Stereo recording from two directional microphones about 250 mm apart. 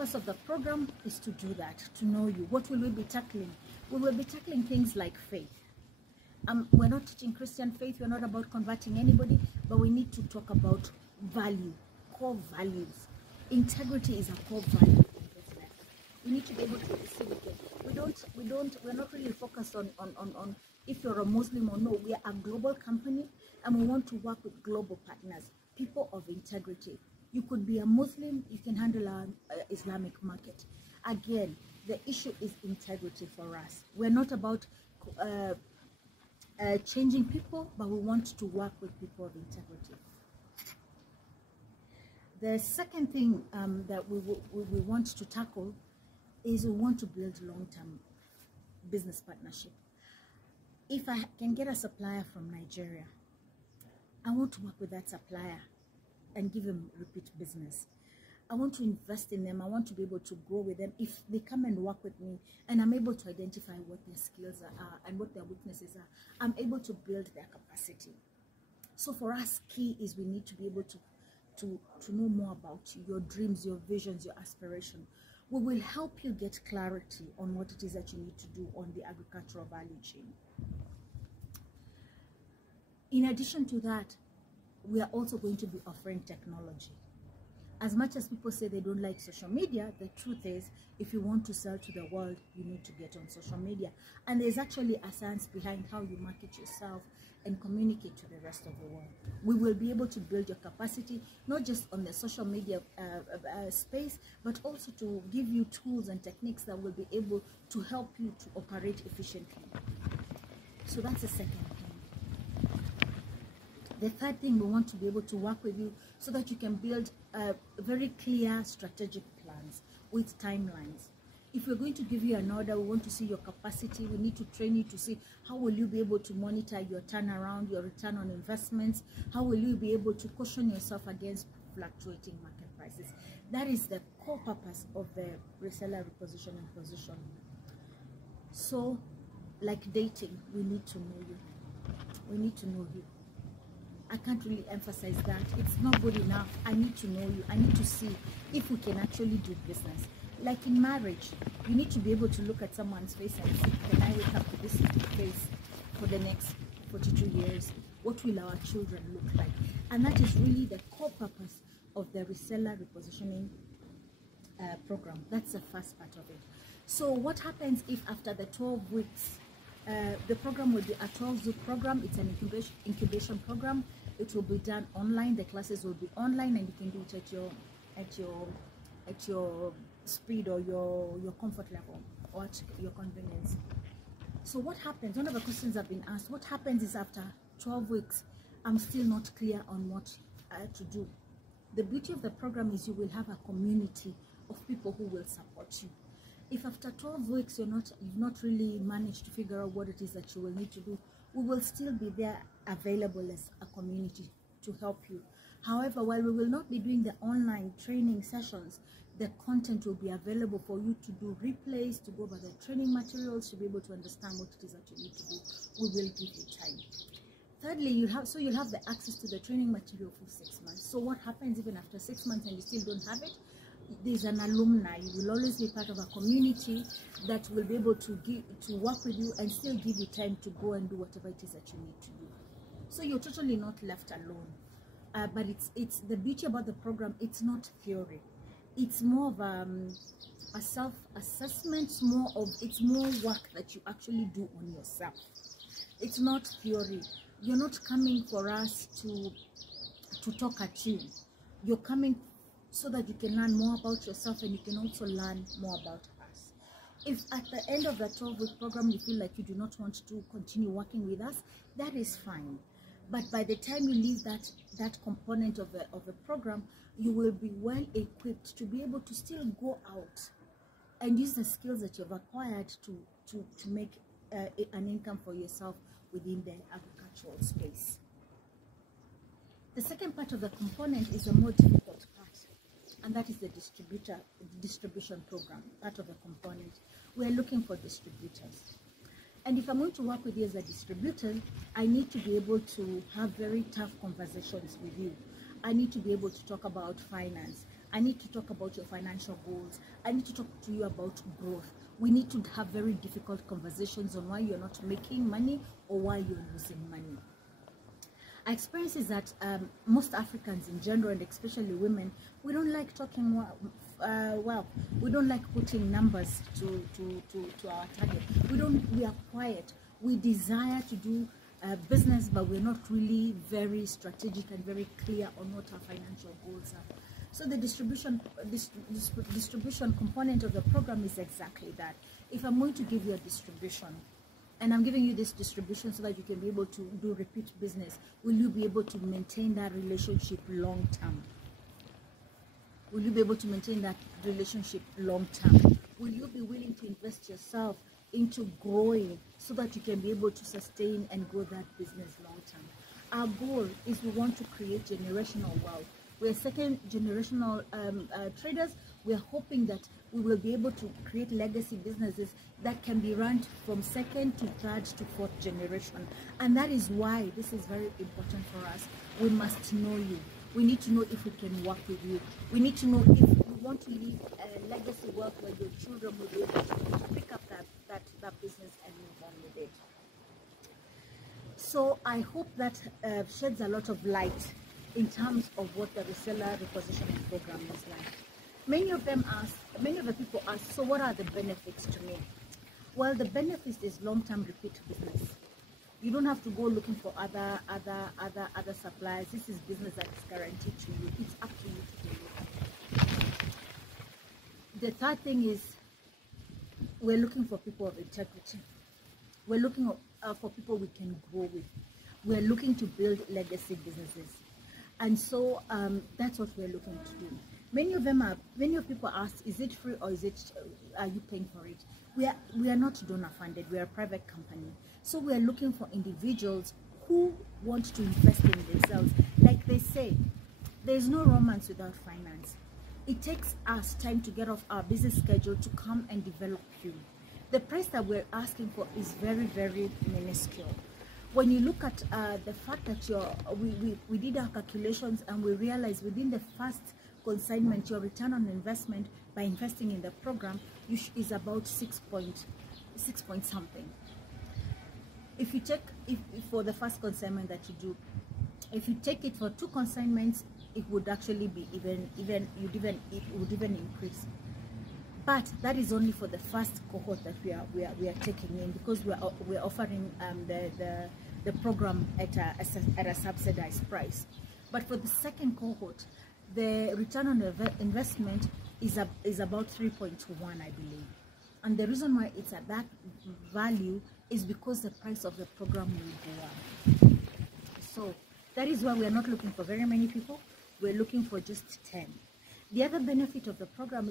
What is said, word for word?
purpose of the program is to do that, to know you. What will we be tackling? We will be tackling things like faith. Um, we're not teaching Christian faith. We're not about converting anybody, but we need to talk about value, core values. Integrity is a core value in business. We need to be able to receive it. We don't, we don't, we're not really focused on, on, on, on if you're a Muslim or no. We are a global company and we want to work with global partners, people of integrity. You could be a Muslim, you can handle an Islamic market. Again, the issue is integrity for us. We're not about uh, uh, changing people, but we want to work with people of integrity. The second thing um, that we, we, we want to tackle is we want to build long-term business partnership. If I can get a supplier from Nigeria, I want to work with that supplier and give them repeat business. I want to invest in them. I want to be able to grow with them. If they come and work with me and I'm able to identify what their skills are and what their weaknesses are, I'm able to build their capacity. So for us, key is we need to be able to, to, to know more about you, your dreams, your visions, your aspiration. We will help you get clarity on what it is that you need to do on the agricultural value chain. In addition to that, we are also going to be offering technology. As much as people say they don't like social media, the truth is, if you want to sell to the world, you need to get on social media. And there's actually a science behind how you market yourself and communicate to the rest of the world. We will be able to build your capacity, not just on the social media uh, uh, space, but also to give you tools and techniques that will be able to help you to operate efficiently. So that's the second thing. The third thing, we want to be able to work with you so that you can build uh, very clear strategic plans with timelines. If we're going to give you an order, we want to see your capacity. We need to train you to see how will you be able to monitor your turnaround, your return on investments. How will you be able to caution yourself against fluctuating market prices? That is the core purpose of the reseller repositioning position. So, like dating, we need to know you. We need to know you. I can't really emphasize that. It's not good enough. I need to know you. I need to see if we can actually do business. Like in marriage, you need to be able to look at someone's face and say, can I wake up to this face for the next forty-two years? What will our children look like? And that is really the core purpose of the reseller repositioning uh, program. That's the first part of it. So what happens if after the twelve weeks, uh, the program will be a twelve week program. It's an incubation, incubation program. It will be done online. The classes will be online and you can do it at your, at your, at your speed or your your comfort level or at your convenience. So what happens, one of the questions I've been asked, what happens is after twelve weeks I'm still not clear on what I have to do. The beauty of the program is you will have a community of people who will support you. If after twelve weeks you're not you've not really managed to figure out what it is that you will need to do, we will still be there available as a community to help you. However, while we will not be doing the online training sessions, the content will be available for you to do replays, to go over the training materials, to be able to understand what it is that you need to do. We will give you time. Thirdly, you have so you'll have the access to the training material for six months. So what happens even after six months and you still don't have it? There's an alumni. You will always be part of a community that will be able to give to work with you and still give you time to go and do whatever it is that you need to do. So you're totally not left alone. Uh, but it's it's the beauty about the program. It's not theory. It's more of um, a self-assessment. More of it's more work that you actually do on yourself. It's not theory. You're not coming for us to to talk at you. You're coming so that you can learn more about yourself and you can also learn more about us. If at the end of the twelve week program you feel like you do not want to continue working with us, that is fine. But by the time you leave that that component of the of the program, you will be well equipped to be able to still go out and use the skills that you've acquired to to to make uh, an income for yourself within the agricultural space. The second part of the component is a more difficult part, and that is the distributor the distribution program part of the component. We are looking for distributors. And if I'm going to work with you as a distributor, I need to be able to have very tough conversations with you. I need to be able to talk about finance. I need to talk about your financial goals. I need to talk to you about growth. We need to have very difficult conversations on why you're not making money or why you're losing money. Our experience is that um, most Africans in general, and especially women, we don't like talking uh, well. We don't like putting numbers to, to, to, to our target. We don't. We are quiet. We desire to do uh, business, but we're not really very strategic and very clear on what our financial goals are. So the distribution this, this distribution component of the program is exactly that. If I'm going to give you a distribution, and I'm giving you this distribution so that you can be able to do repeat business, will you be able to maintain that relationship long term? Will you be able to maintain that relationship long term? Will you be willing to invest yourself into growing so that you can be able to sustain and grow that business long term? Our goal is we want to create generational wealth. We're second generational um, uh, traders. We're hoping that we will be able to create legacy businesses that can be run from second to third to fourth generation. And that is why this is very important for us. We must know you. We need to know if we can work with you. We need to know if we want to leave a legacy wealth where your children will be able to pick up that, that, that business and move on with it. So I hope that uh, sheds a lot of light in terms of what the reseller repositioning program is like. Many of them ask, many of the people ask, so what are the benefits to me? Well, the benefit is long-term repeat business. You don't have to go looking for other, other, other, other suppliers. This is business that is guaranteed to you. It's up to you to do it. The third thing is we're looking for people of integrity. We're looking uh, for people we can grow with. We're looking to build legacy businesses. And so um, that's what we're looking to do. Many of them are, many of people ask, is it free or is it, uh, are you paying for it? We are, we are not donor funded, we are a private company. So we are looking for individuals who want to invest in themselves. Like they say, there's no romance without finance. It takes us time to get off our busy schedule to come and develop you. The price that we're asking for is very, very minuscule. When you look at uh, the fact that you're, we, we, we did our calculations and we realized within the first consignment, your return on investment by investing in the program you sh is about six point, six point something. If you check if, if for the first consignment that you do, if you take it for two consignments, it would actually be even, even, you'd even, it would even increase. But that is only for the first cohort that we are we are, we are taking in, because we are we are offering um, the, the the program at a, at a subsidized price. But for the second cohort, the return on the investment is a, is about three point one, I believe. And the reason why it's at that value is because the price of the program will go up. So that is why we are not looking for very many people. We're looking for just ten. The other benefit of the program is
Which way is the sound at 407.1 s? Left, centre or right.
Centre.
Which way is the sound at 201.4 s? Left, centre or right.
Centre.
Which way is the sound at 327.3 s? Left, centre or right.
Centre.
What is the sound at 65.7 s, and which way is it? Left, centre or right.
A woman's voice, centre.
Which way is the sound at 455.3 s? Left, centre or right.
Centre.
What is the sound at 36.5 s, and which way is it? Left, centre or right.
Speech, centre.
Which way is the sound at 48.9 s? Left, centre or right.
Centre.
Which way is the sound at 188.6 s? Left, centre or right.
Centre.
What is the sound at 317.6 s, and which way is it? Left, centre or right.
A woman's voice, centre.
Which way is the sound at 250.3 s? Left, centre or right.
Centre.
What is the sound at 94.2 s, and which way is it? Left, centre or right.
A woman's voice, centre.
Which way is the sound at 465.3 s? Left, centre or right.
Centre.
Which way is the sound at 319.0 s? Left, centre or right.
Centre.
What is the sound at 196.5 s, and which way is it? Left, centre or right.
A woman's voice, centre.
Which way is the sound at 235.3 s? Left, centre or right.
Centre.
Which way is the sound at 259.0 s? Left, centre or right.
Centre.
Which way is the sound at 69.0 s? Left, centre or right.
Centre.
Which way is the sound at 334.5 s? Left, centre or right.
Centre.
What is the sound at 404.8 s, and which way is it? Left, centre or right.
Speech, centre.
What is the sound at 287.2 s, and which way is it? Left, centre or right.
Speech, centre.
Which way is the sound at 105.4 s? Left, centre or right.
Centre.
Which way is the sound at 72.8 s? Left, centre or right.
Centre.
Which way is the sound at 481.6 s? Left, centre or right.
Centre.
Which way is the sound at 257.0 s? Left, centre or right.
Centre.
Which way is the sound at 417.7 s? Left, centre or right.
Centre.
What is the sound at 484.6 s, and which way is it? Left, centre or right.
Speech, centre.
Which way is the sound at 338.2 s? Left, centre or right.
Centre.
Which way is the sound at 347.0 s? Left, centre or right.
Centre.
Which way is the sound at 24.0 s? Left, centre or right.
Centre.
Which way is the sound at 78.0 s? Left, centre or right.
Centre.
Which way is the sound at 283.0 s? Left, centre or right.
Centre.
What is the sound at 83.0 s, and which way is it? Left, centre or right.
A woman's voice, centre.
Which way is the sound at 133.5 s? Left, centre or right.
Centre.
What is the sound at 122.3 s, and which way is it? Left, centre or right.
Speech, centre.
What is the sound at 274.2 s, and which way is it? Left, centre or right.
Speech, centre.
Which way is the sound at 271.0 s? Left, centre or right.
Centre.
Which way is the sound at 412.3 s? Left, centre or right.
Centre.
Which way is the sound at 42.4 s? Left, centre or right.
Centre.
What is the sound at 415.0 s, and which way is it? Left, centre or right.
Speech, centre.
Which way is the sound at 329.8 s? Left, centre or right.
Centre.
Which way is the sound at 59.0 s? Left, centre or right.
Centre.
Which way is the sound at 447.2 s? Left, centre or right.
Centre.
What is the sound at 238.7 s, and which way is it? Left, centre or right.
A woman's voice, centre.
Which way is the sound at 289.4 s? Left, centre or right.
Centre.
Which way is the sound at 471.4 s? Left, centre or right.
Centre.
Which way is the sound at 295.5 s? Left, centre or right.
Centre.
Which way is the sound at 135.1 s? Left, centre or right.
Centre.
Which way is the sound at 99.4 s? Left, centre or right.
Centre.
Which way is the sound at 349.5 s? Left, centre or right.
Centre.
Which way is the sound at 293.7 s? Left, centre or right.
Centre.